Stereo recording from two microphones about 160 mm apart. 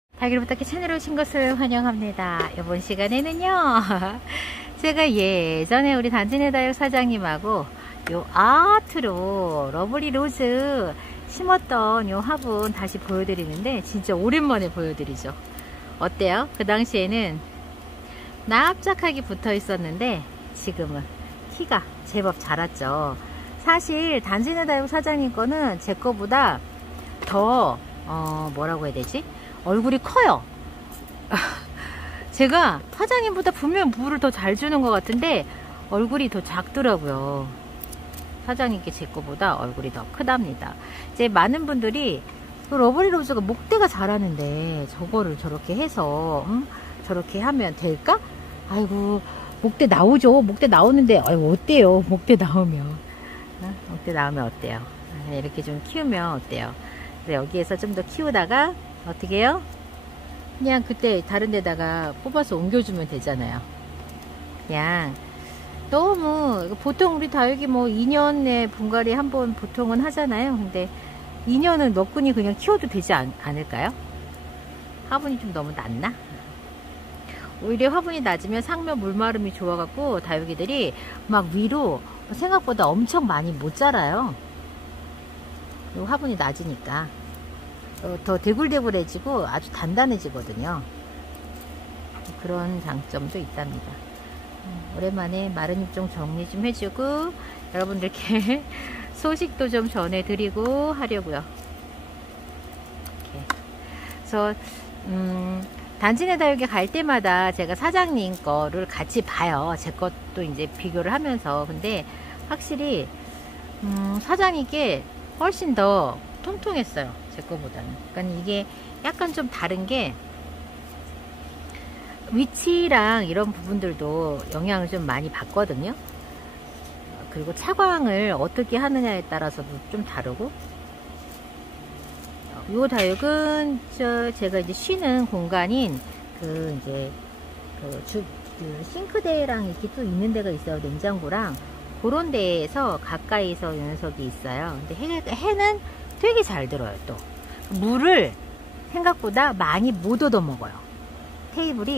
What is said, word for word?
달걀부탁기 채널에 오신 것을 환영합니다. 이번 시간에는요 제가 예전에 우리 단지네다육 사장님하고 요 아트로 러블리 로즈 심었던 요 화분 다시 보여드리는데 진짜 오랜만에 보여드리죠. 어때요? 그 당시에는 납작하게 붙어 있었는데 지금은 키가 제법 자랐죠. 사실 단지네다육 사장님 거는 제 거보다 더 어, 뭐라고 해야 되지? 얼굴이 커요. 제가 사장님보다 분명 물을 더 잘 주는 것 같은데 얼굴이 더 작더라고요. 사장님께 제 거보다 얼굴이 더 크답니다. 이제 많은 분들이 러블리 로즈가 목대가 자라는데 저거를 저렇게 해서 응? 저렇게 하면 될까? 아이고 목대 나오죠. 목대 나오는데 아이고 어때요? 목대 나오면 응? 목대 나오면 어때요? 이렇게 좀 키우면 어때요? 그래서 여기에서 좀 더 키우다가 어떻게 해요? 그냥 그때 다른 데다가 뽑아서 옮겨주면 되잖아요. 그냥 너무 보통 우리 다육이 뭐 이 년에 분갈이 한번 보통은 하잖아요. 근데 이 년은 너꾼이 그냥 키워도 되지 않, 않을까요? 화분이 좀 너무 낮나? 오히려 화분이 낮으면 상면 물마름이 좋아갖고 다육이들이 막 위로 생각보다 엄청 많이 못 자라요. 화분이 낮으니까 더 대굴대굴해지고 아주 단단해지거든요. 그런 장점도 있답니다. 오랜만에 마른 잎 좀 정리 좀 해주고 여러분들께 소식도 좀 전해드리고 하려고요. 이렇게. 그래서 음, 단지네다육에 갈 때마다 제가 사장님 거를 같이 봐요. 제 것도 이제 비교를 하면서. 근데 확실히 음, 사장님께 훨씬 더 통통했어요. 제 거보다는. 그러니까 이게 약간 좀 다른 게 위치랑 이런 부분들도 영향을 좀 많이 받거든요. 그리고 차광을 어떻게 하느냐에 따라서도 좀 다르고, 요 다육은 저 제가 이제 쉬는 공간인 그 이제 그 주 그 싱크대랑 이렇게 또 있는 데가 있어요. 냉장고랑 그런 데에서 가까이서 요 녀석이 있어요. 근데 해, 해는 되게 잘 들어요. 또 물을 생각보다 많이 못 얻어 먹어요. 테이블이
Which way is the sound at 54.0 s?
15° left (ahead or behind).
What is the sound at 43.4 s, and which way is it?
Speech, 20° left (ahead or behind).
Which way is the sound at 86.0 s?
25° left (ahead or behind).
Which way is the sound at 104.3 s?
Centre (ahead or behind).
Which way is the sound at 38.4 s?
5° right (ahead or behind).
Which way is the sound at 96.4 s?
Centre (ahead or behind).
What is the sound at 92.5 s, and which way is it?
Speech, 15° right (ahead or behind).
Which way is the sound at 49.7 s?
55° left (ahead or behind).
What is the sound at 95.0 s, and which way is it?
Speech, 25° right (ahead or behind).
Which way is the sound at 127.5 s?
10° right (ahead or behind).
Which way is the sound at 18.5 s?
Centre (ahead or behind).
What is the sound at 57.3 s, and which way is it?
Speech, 10° right (ahead or behind).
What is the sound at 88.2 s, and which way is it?
Speech, 20° left (ahead or behind).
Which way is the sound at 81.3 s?
25° left (ahead or behind).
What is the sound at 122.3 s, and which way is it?
Speech, 5° right (ahead or behind).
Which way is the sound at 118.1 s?
5° right (ahead or behind).